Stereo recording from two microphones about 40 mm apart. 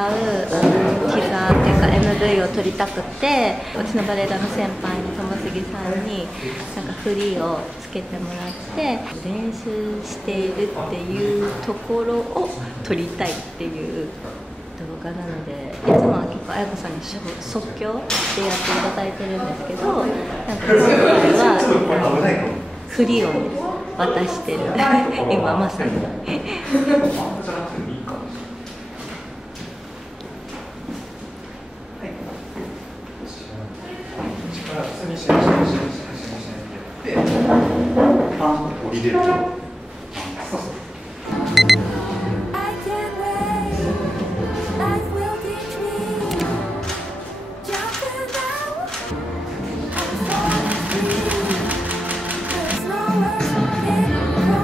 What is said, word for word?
あの膝っていうか エムブイ を撮りたくて、うちのバレエ団の先輩の友杉さんになんか振りをつけてもらって練習しているっていうところを撮りたいっていう動画なので、いつもは結構彩子さんに即興でやっていただいてるんですけど、なんか今回は振りを渡してる今まさに。で、パンと降りれると。そうそう。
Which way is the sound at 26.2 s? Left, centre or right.
Centre.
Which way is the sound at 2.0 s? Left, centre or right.
Centre.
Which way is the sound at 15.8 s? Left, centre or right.
Centre.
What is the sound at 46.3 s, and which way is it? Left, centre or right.
Music, centre.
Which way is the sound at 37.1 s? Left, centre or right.
Centre.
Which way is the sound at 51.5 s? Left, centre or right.
Right.